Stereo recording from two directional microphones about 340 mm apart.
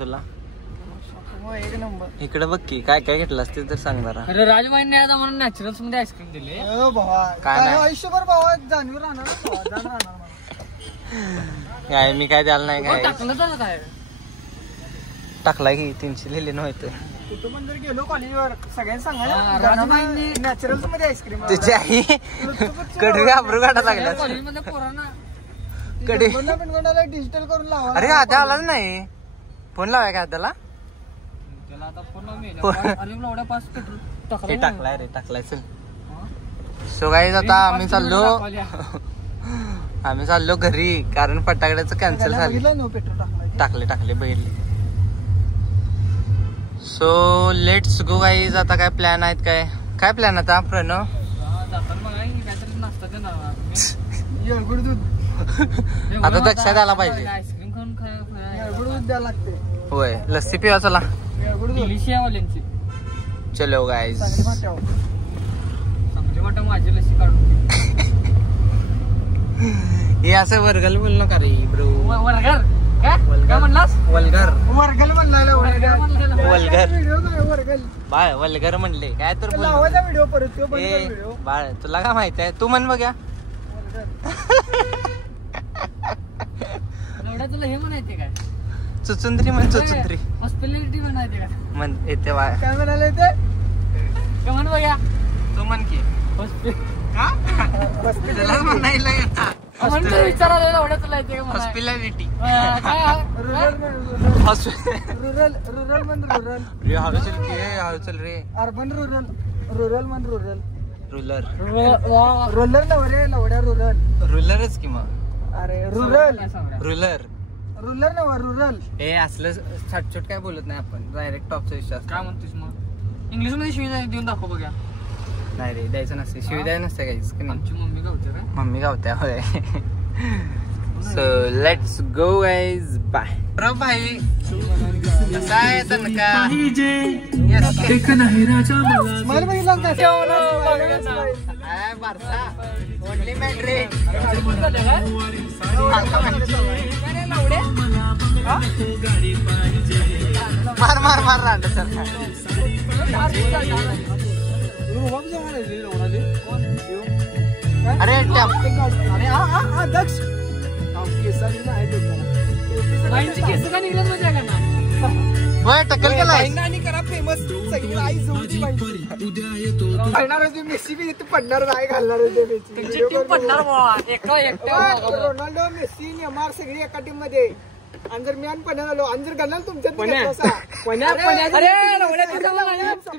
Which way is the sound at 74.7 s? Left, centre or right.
Centre.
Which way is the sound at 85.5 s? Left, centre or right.
Centre.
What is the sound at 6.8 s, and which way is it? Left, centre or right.
Speech, centre.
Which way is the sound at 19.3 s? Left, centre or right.
Left.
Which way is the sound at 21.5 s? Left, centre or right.
Centre.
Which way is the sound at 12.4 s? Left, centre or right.
Centre.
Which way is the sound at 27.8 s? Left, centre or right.
Centre.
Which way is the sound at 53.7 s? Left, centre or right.
Centre.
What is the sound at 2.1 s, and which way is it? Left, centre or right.
Speech, centre.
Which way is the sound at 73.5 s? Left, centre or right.
Centre.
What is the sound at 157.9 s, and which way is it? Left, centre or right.
Speech, centre.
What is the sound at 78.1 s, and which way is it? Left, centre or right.
Speech, centre.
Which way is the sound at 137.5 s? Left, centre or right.
Centre.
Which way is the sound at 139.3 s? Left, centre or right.
Right.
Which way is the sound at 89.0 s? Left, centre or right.
Centre.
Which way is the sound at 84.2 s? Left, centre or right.
Centre.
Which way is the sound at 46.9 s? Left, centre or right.
Centre.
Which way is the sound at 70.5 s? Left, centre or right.
Right.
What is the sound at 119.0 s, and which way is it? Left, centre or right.
Speech, right.